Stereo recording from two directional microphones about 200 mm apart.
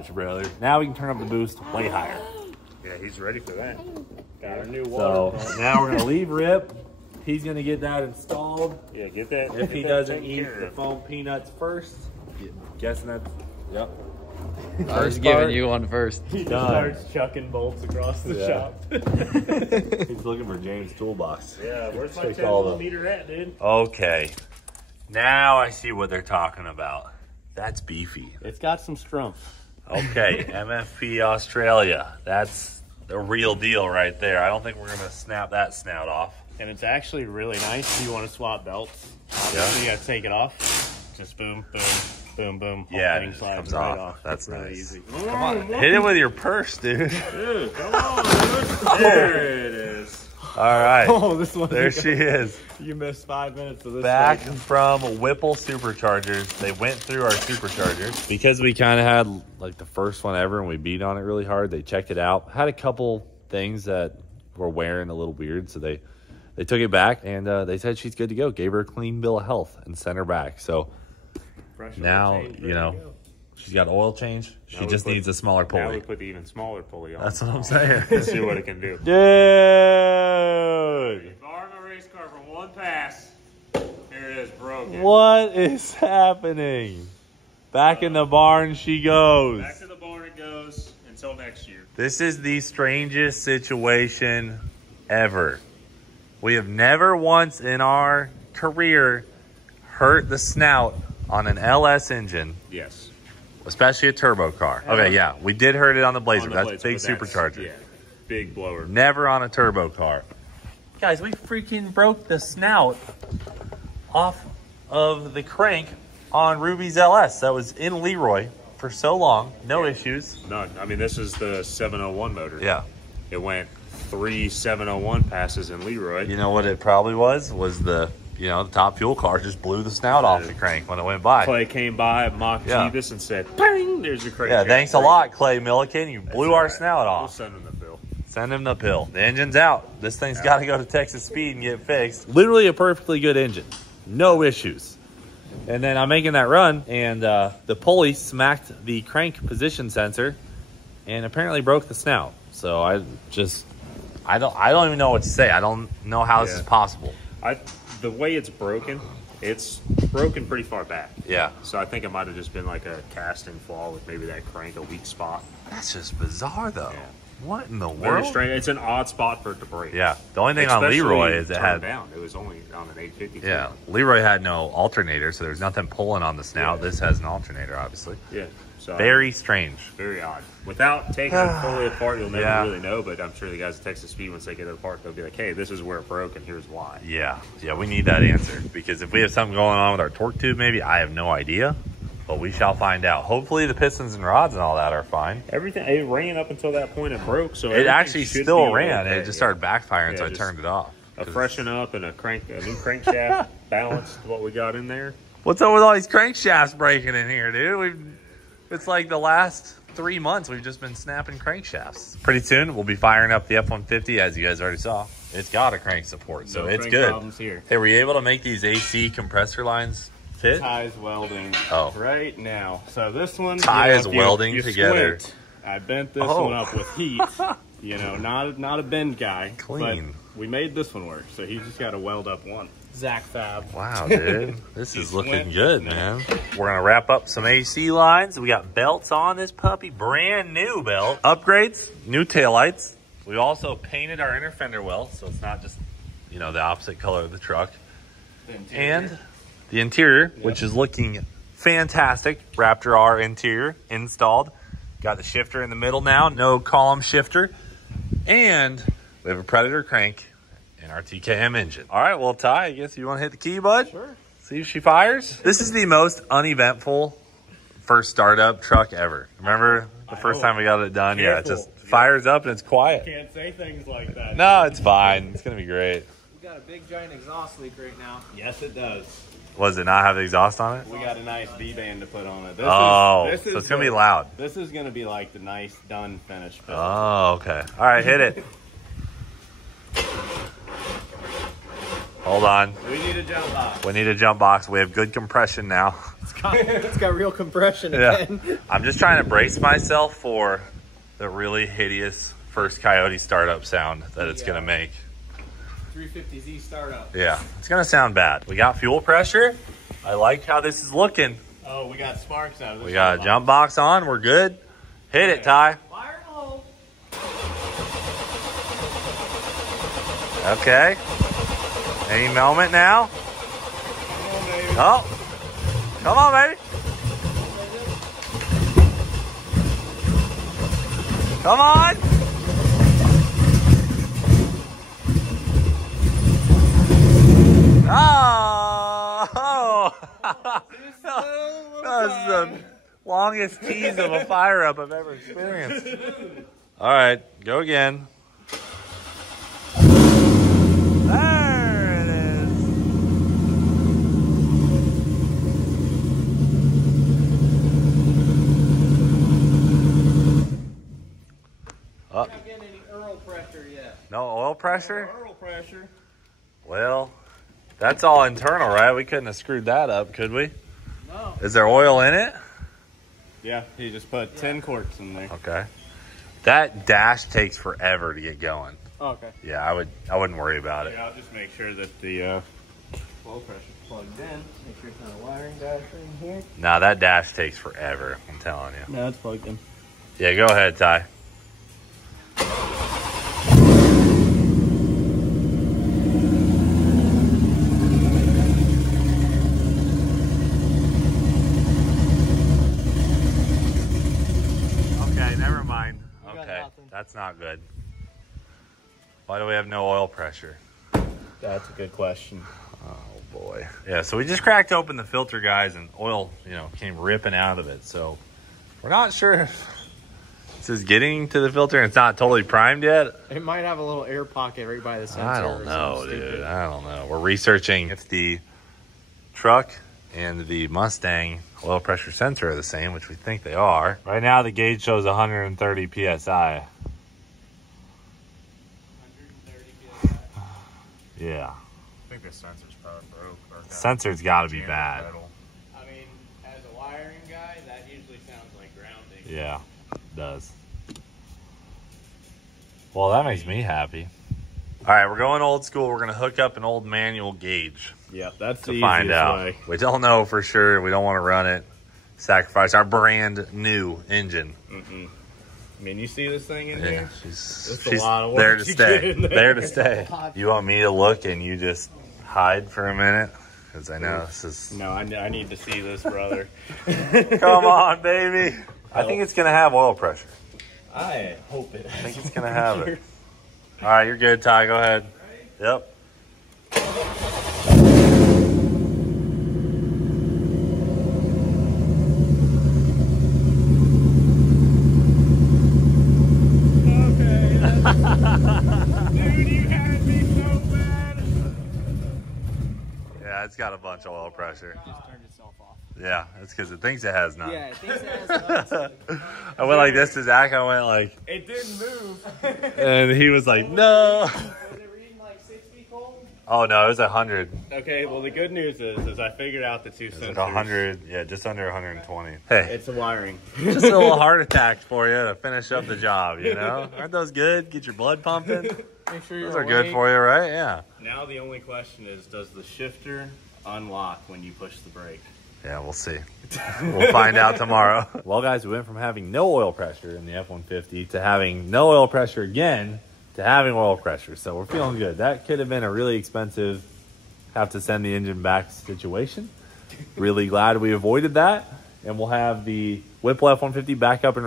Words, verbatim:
Brother. Now we can turn up the boost way higher. Yeah, he's ready for that. Got our new water. So now we're gonna leave Rip. He's gonna get that installed. Yeah, get that. If get he that doesn't eat the foam peanuts first, guessing that's yep. I was giving you one first. He Done. starts chucking bolts across the yeah. shop. He's looking for James' toolbox. Yeah, where's my ten millimeter at, dude? Okay, now I see what they're talking about. That's beefy. It's got some strumpf. Okay, M F P Australia. That's the real deal right there. I don't think we're gonna snap that snout off. And it's actually really nice if you want to swap belts. Obviously, yeah. you gotta take it off. Just boom, boom. Boom, boom. Yeah, it comes right off. off. That's really nice. Easy. Come on, hit it with your purse, dude. Dude, come on, dude. There it is. All right. Oh, this one. There she is. You missed five minutes of this. Back thing. From Whipple Superchargers. They went through our superchargers because we kind of had like the first one ever and we beat on it really hard. They checked it out. Had a couple things that were wearing a little weird, so they they took it back and uh, they said she's good to go. Gave her a clean bill of health and sent her back. So. Now, you know, she's got oil change. She just put, needs a smaller pulley. Now we put the even smaller pulley on. That's what I'm saying. Let's see what it can do. Dude! Borrowing a race car from one pass. Here it is, broken. What is happening? Back uh, in the barn she goes. Back to the barn it goes until next year. This is the strangest situation ever. We have never once in our career hurt the snout on an L S engine. Yes. Especially a turbo car. Okay, yeah. We did hurt it on the Blazer. On the that's Blazer, big supercharger. That's, yeah. Big blower. Never on a turbo car. Guys, we freaking broke the snout off of the crank on Ruby's L S. That was in Leroy for so long. No yeah. issues. None. I mean, this is the seven oh one motor. Yeah. It went three seven oh one passes in Leroy. You know what it probably was? Was the... You know, the top fuel car just blew the snout off the crank when it went by. Clay came by, mocked yeah. Jeebus and said, "Bang! There's your crank." Yeah, thanks crank. a lot, Clay Milliken. You That's blew our right. snout off. We'll send him the pill. Send him the pill. The engine's out. This thing's yeah. got to go to Texas Speed and get fixed. Literally a perfectly good engine. No issues. And then I'm making that run, and uh, the pulley smacked the crank position sensor and apparently broke the snout. So I just, I don't, I don't even know what to say. I don't know how this yeah. is possible. I. The way it's broken, it's broken pretty far back. Yeah. So I think it might have just been like a casting flaw with maybe that crank, a weak spot. That's just bizarre, though. Yeah. What in the Very world? Strange. It's an odd spot for it to break. Yeah. The only thing Especially on Leroy is it had down. It was only on an eight fifty. Yeah. Leroy had no alternator, so there's nothing pulling on the snout. Yeah. This has an alternator, obviously. Yeah. So very strange. Very odd. Without taking it fully apart, you'll never yeah. really know, but I'm sure the guys at Texas Speed, once they get it apart, they'll be like, hey, this is where it broke, and here's why. Yeah. Yeah, we need that answer, because if we have something going on with our torque tube, maybe, I have no idea, but we shall find out. Hopefully the pistons and rods and all that are fine. Everything, it ran up until that point it broke, so it actually still ran. Okay. It just started backfiring, yeah, so I turned it off. A freshen up and a crank, a new crankshaft balanced what we got in there. What's up with all these crankshafts breaking in here, dude? We've... It's like the last three months we've just been snapping crankshafts. Pretty soon we'll be firing up the F one fifty, as you guys already saw. It's got a crank support, so no it's good. Problems here. Hey, were you able to make these A C compressor lines fit? Ties welding oh. right now. So this one ties you know, welding you, you together. Squint, I bent this oh. one up with heat. You know, not not a bend guy. Clean. But we made this one work, so he just got to weld up one. Zach Fab. Wow, dude. This is looking good, man. We're going to wrap up some A C lines. We got belts on this puppy. Brand new belt. Upgrades. New taillights. We also painted our inner fender well, so it's not just, you know, the opposite color of the truck. The and the interior, yep. which is looking fantastic. Raptor R interior installed. Got the shifter in the middle now. No column shifter. And we have a Predator crank. Our T K M engine. All right, well, Ty, I guess you want to hit the key, bud? Sure. See if she fires. This is the most uneventful first startup truck ever. Remember the first time we got it done? Careful. Yeah, it just yeah. fires up and it's quiet. You can't say things like that. No, it's fine. It's going to be great. We got a big, giant exhaust leak right now. Yes, it does. Was it not have the exhaust on it? We got a nice V-band to put on it. This oh, is, this is so it's going to be loud. This is going to be like the nice, done, finished build. Oh, okay. All right, hit it. Hold on. We need a jump box. We need a jump box. We have good compression now. It's got, it's got real compression again. Yeah. I'm just trying to brace myself for the really hideous first Coyote startup sound that it's yeah. going to make. three fifty Z startup. Yeah, it's going to sound bad. We got fuel pressure. I like how this is looking. Oh, we got sparks out of this. We got a jump box on. We're good. Hit it, Ty. Fire low. Okay. Any moment now. Come on, baby. Oh. Come on, baby. Come on. Oh. oh. That's the longest tease of a fire up I've ever experienced. All right, go again. There it is. Oh. Not getting any oil pressure yet. No oil pressure? No oil pressure. Well, that's all internal, right? We couldn't have screwed that up, could we? No. Is there oil in it? Yeah, he just put yeah. ten quarts in there. Okay. That dash takes forever to get going. Oh, okay. Yeah, I would. I wouldn't worry about it. Yeah, I'll just make sure that the uh, oil pressure's plugged in. Make sure it's not a wiring dash in here. Nah, that dash takes forever. I'm telling you. No, it's plugged in. Yeah, go ahead, Ty. That's not good. Why do we have no oil pressure? That's a good question. Oh boy. Yeah, so we just cracked open the filter, guys, and oil, you know, came ripping out of it. So we're not sure if this is getting to the filter and it's not totally primed yet. It might have a little air pocket right by the sensor. I don't know, dude. Stupid. I don't know. We're researching if the truck and the Mustang oil pressure sensor are the same, which we think they are. Right now the gauge shows one hundred thirty P S I. Yeah. I think the sensor's probably broke. Or sensor's got to be bad. I mean, as a wiring guy, that usually sounds like grounding. Yeah, it does. Well, that makes me happy. All right, we're going old school. We're going to hook up an old manual gauge. Yeah, that's the easiest find out. Way. We don't know for sure. We don't want to run it. Sacrifice our brand new engine. Mm-mm. I mean, you see this thing in yeah, here? She's, she's a lot of work there to stay. There. there to stay. You want me to look and you just hide for a minute? Because I know this is... No, I, I need to see this, brother. Come on, baby. I think it's going to have oil pressure. I hope it has. I think it's going to have it. All right, you're good, Ty. Go ahead. Ready? Yep. Dude, you had me so bad. Yeah, it's got a bunch of oil pressure. It just turned itself off. Yeah, it's because it thinks it has none. Yeah, it thinks it has none. I went like this to Zach. I went like... It didn't move. And he was like, no. Was it reading like sixty, Cole? Oh, no, it was one hundred. Okay, well, the good news is, is I figured out the two sensors. Like one hundred, yeah, just under one hundred twenty. Hey. It's a wiring. Just a little heart attack for you to finish up the job, you know? Aren't those good? Get your blood pumping. Make sure those are awake. Good for you, right? Yeah. Now the only question is, does the shifter unlock when you push the brake? Yeah, we'll see. We'll find out tomorrow. Well, guys, we went from having no oil pressure in the F one fifty to having no oil pressure again to having oil pressure. So we're feeling good. That could have been a really expensive have to send the engine back situation. Really glad we avoided that. And we'll have the Whipple F one fifty back up and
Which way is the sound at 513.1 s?
45° left (ahead or behind).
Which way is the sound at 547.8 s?
10° left (ahead or behind).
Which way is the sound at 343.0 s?
15° left (ahead or behind).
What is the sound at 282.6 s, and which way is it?
Speech, 5° left (ahead or behind).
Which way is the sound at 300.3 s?
10° left (ahead or behind).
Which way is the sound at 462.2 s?
15° left (ahead or behind).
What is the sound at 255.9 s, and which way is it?
Speech, 25° left (ahead or behind).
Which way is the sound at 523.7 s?
30° left (ahead or behind).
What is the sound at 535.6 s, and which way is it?
A man's voice, 15° left (ahead or behind).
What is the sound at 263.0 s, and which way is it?
Speech, 15° left (ahead or behind).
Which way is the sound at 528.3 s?
15° left (ahead or behind).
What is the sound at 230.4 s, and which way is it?
Speech, 40° left (ahead or behind).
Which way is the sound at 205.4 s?
10° left (ahead or behind).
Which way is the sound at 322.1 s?
10° left (ahead or behind).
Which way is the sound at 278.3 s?
50° left (ahead or behind).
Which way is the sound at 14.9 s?
Centre (ahead or behind).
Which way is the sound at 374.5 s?
45° left (ahead or behind).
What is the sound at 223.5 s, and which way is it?
Speech, 20° left (ahead or behind).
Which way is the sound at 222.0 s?
50° left (ahead or behind).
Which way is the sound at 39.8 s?
45° left (ahead or behind).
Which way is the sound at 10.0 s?
20° left (ahead or behind).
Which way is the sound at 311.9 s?
50° left (ahead or behind).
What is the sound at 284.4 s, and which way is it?
Speech, 40° left (ahead or behind).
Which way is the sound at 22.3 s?
15° right (ahead or behind).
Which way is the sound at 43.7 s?
15° left (ahead or behind).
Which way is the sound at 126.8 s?
15° left (ahead or behind).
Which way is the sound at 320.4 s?
10° left (ahead or behind).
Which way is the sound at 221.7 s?
20° left (ahead or behind).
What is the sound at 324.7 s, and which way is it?
Speech, 10° left (ahead or behind).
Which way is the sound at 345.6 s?
55° left (ahead or behind).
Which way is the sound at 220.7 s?
10° left (ahead or behind).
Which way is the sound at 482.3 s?
10° left (ahead or behind).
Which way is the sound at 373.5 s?
40° left (ahead or behind).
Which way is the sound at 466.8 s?
20° left (ahead or behind).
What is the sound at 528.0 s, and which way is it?
Speech, 40° left (ahead or behind).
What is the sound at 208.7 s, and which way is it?
Speech, 15° left (ahead or behind).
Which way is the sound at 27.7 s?
25° left (ahead or behind).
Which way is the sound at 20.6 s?
40° right (ahead or behind).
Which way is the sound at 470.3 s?
15° left (ahead or behind).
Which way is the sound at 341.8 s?
20° left (ahead or behind).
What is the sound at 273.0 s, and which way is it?
A man's voice, 50° left (ahead or behind).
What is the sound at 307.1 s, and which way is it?
Speech, 20° left (ahead or behind).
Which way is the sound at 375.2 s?
5° left (ahead or behind).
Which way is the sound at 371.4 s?
20° left (ahead or behind).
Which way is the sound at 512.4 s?
25° left (ahead or behind).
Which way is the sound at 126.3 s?
25° left (ahead or behind).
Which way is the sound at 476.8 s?
50° left (ahead or behind).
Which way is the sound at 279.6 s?
10° left (ahead or behind).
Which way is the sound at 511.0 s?
40° left (ahead or behind).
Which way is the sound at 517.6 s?
50° left (ahead or behind).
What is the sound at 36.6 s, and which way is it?
Speech, 50° left (ahead or behind).